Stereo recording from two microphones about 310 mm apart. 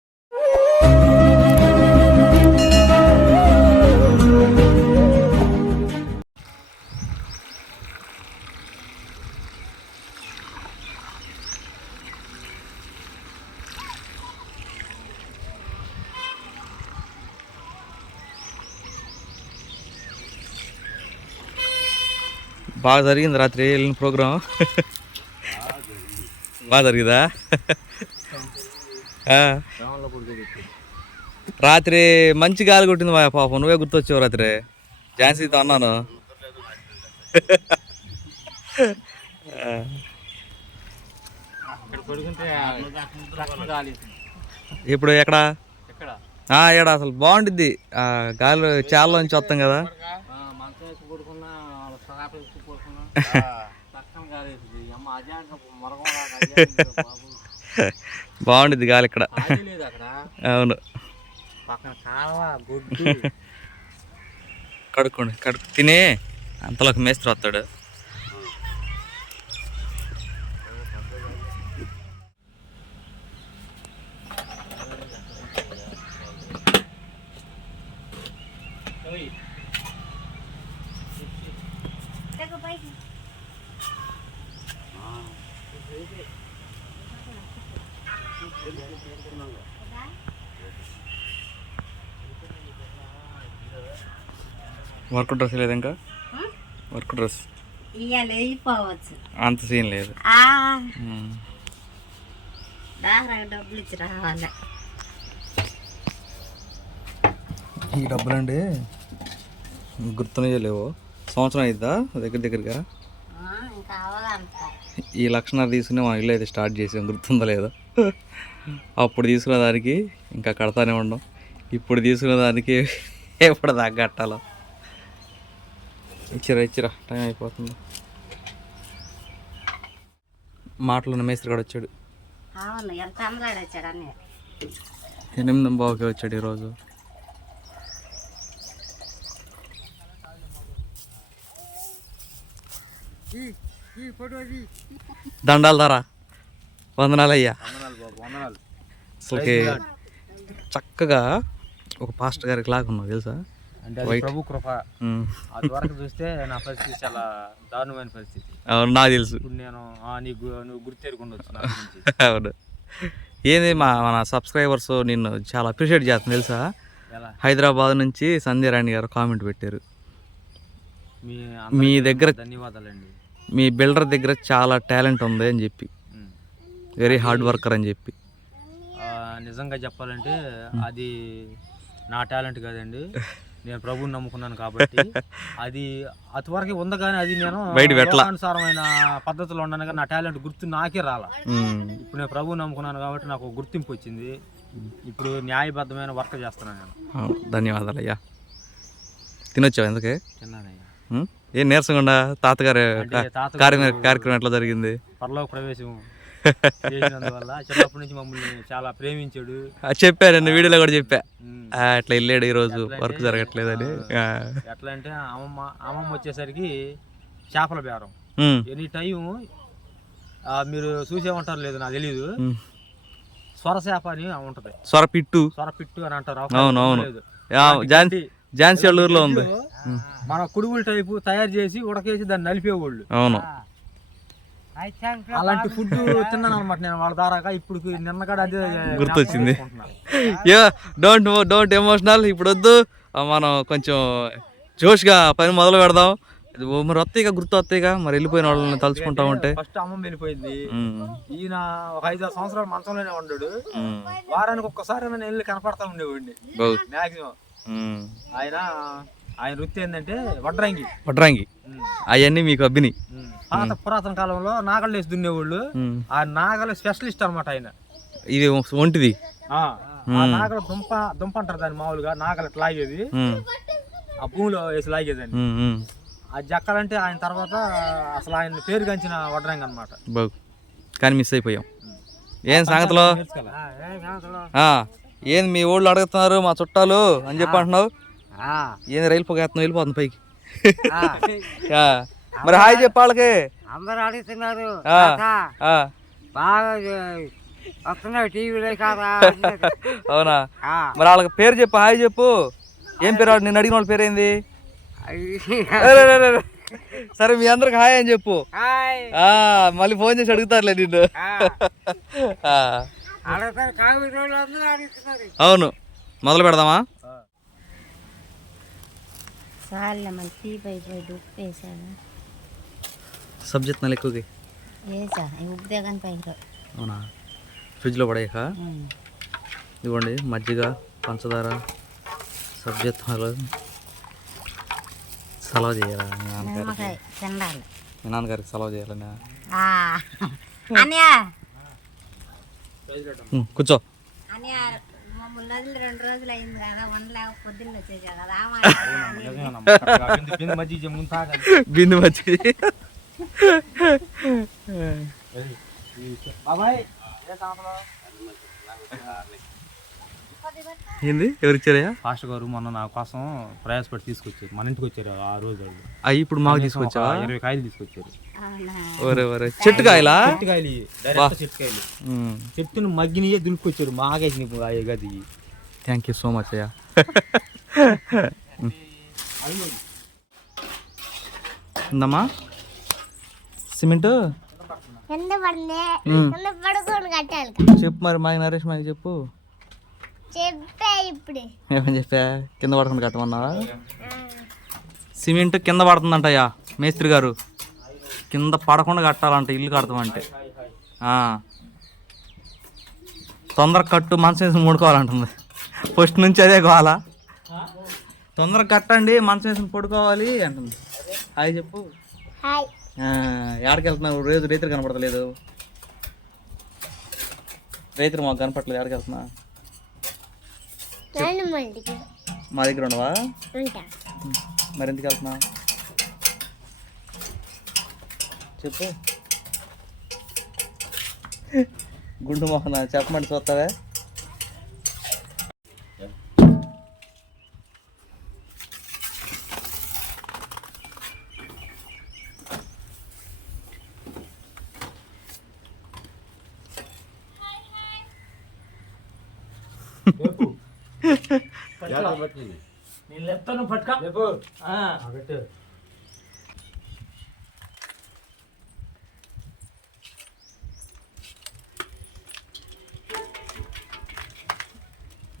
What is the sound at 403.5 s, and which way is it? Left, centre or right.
Speech, centre.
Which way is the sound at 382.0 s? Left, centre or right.
Centre.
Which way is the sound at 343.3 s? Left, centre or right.
Centre.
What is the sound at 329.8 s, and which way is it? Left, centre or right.
Speech, centre.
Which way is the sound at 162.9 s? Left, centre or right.
Centre.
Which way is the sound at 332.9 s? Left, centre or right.
Centre.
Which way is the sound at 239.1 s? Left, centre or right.
Centre.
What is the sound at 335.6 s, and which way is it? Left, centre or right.
Speech, centre.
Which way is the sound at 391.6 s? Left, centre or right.
Centre.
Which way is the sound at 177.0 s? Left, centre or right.
Centre.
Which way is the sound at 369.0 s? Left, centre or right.
Centre.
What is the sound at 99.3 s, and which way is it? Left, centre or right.
Speech, centre.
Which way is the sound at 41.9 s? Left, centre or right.
Left.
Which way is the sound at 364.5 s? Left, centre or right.
Centre.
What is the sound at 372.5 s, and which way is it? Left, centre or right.
Speech, centre.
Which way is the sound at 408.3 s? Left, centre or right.
Left.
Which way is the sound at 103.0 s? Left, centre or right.
Left.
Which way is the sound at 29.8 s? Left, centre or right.
Left.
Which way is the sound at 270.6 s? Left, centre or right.
Centre.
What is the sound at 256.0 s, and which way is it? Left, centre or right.
Speech, centre.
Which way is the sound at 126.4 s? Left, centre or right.
Centre.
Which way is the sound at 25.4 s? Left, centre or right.
Centre.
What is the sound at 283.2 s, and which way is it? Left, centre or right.
A man's voice, left.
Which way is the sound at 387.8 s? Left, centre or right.
Centre.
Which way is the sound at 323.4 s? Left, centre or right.
Centre.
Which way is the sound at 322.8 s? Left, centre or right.
Centre.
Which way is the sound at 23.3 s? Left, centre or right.
Centre.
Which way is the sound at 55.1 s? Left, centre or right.
Centre.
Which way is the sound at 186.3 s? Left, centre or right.
Centre.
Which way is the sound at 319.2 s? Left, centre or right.
Centre.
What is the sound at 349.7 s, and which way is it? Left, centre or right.
Speech, centre.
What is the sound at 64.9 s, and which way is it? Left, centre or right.
Speech, centre.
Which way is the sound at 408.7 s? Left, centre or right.
Centre.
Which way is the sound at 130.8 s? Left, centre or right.
Centre.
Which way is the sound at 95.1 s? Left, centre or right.
Centre.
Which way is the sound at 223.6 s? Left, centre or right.
Centre.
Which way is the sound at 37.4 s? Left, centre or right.
Centre.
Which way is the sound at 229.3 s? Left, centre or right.
Right.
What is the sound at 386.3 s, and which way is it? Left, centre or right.
A child's voice, centre.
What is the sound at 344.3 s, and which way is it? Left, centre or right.
A woman's voice, left.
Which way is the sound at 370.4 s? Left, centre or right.
Right.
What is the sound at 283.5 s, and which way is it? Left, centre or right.
Speech, centre.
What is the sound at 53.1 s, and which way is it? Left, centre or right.
Speech, centre.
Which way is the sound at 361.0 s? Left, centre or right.
Centre.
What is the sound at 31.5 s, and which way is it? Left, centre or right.
A man's voice, centre.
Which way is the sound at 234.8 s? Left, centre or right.
Centre.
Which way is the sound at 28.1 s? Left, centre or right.
Left.